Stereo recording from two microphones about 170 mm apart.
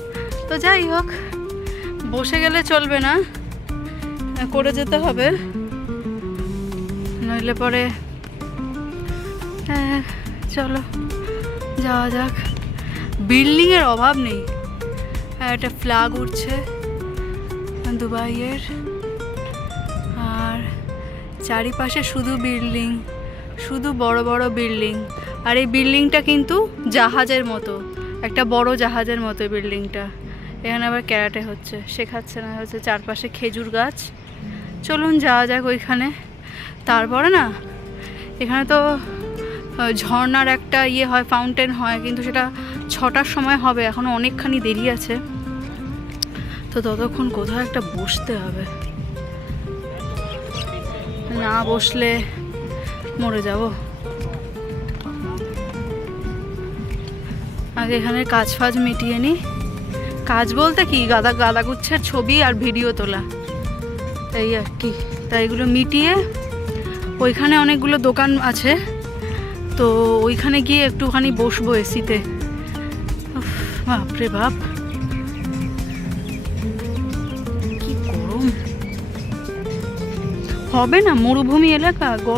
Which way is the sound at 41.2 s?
5° right (ahead or behind).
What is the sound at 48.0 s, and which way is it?
Speech, 15° right (ahead or behind).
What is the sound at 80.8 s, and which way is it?
Speech, 5° right (ahead or behind).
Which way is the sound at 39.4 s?
Centre (ahead or behind).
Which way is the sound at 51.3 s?
20° right (ahead or behind).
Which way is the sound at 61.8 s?
10° right (ahead or behind).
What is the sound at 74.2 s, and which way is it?
Speech, centre (ahead or behind).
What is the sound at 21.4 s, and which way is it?
Speech, 10° left (ahead or behind).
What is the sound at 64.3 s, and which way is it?
Speech, 20° right (ahead or behind).